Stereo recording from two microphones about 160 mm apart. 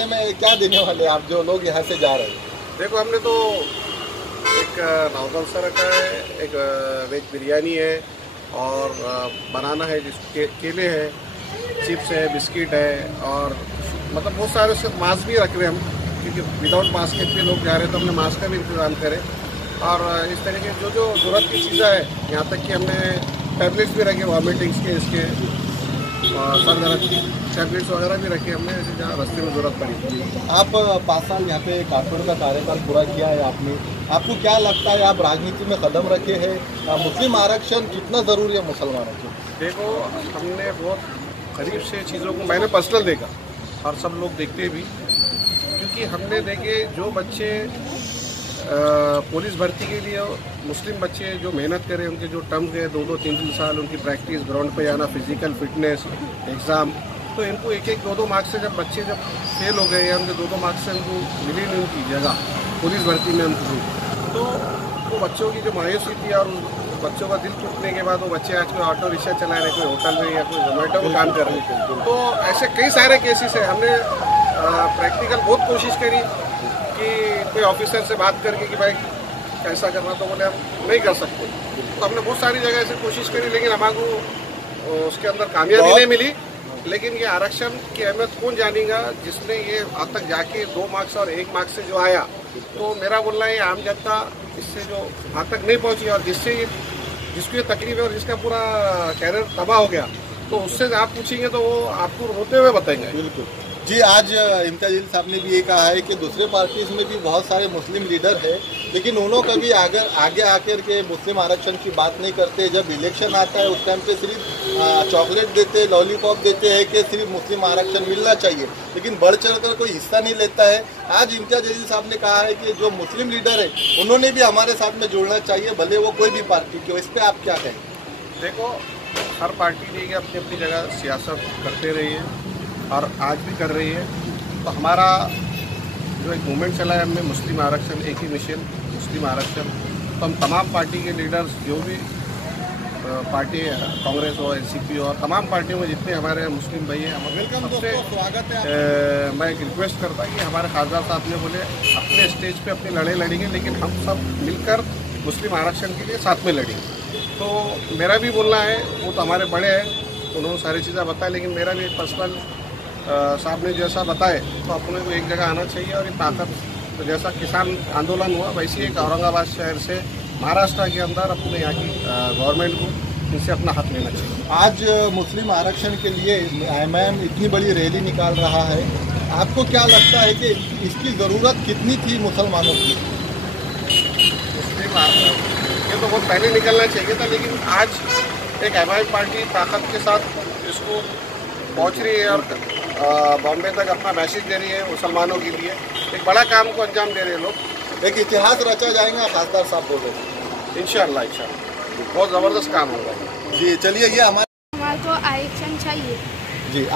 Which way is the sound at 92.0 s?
10° right (ahead or behind).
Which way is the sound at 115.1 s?
50° right (ahead or behind).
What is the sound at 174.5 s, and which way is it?
Speech, 50° right (ahead or behind).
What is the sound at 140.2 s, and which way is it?
Speech, 10° right (ahead or behind).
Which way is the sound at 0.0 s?
45° right (ahead or behind).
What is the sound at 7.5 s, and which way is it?
Speech, 10° right (ahead or behind).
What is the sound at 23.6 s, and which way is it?
Speech, 15° right (ahead or behind).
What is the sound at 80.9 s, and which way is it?
Speech, 10° right (ahead or behind).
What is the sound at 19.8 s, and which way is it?
Speech, 10° right (ahead or behind).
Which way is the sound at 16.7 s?
10° right (ahead or behind).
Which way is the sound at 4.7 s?
10° right (ahead or behind).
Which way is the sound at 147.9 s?
70° right (ahead or behind).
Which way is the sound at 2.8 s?
10° right (ahead or behind).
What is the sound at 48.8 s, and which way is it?
Speech, 10° right (ahead or behind).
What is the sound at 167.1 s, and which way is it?
Speech, 10° right (ahead or behind).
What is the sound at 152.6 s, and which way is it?
Speech, 10° right (ahead or behind).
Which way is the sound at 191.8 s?
10° right (ahead or behind).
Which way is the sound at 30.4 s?
45° right (ahead or behind).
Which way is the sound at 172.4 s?
10° right (ahead or behind).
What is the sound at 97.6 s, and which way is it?
Speech, 10° right (ahead or behind).